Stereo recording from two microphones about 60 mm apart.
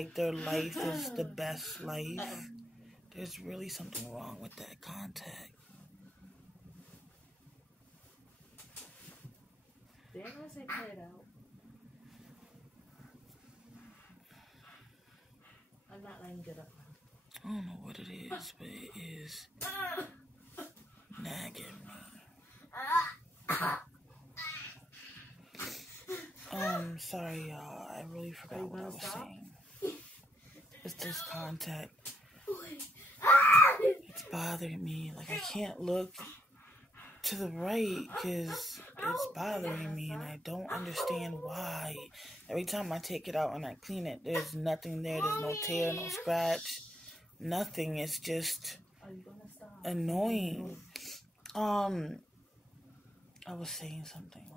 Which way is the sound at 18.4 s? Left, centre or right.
Centre.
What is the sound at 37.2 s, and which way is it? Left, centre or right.
Speech, centre.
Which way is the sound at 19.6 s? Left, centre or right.
Left.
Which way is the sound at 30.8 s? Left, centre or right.
Centre.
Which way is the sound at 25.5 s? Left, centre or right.
Centre.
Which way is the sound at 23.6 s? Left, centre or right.
Left.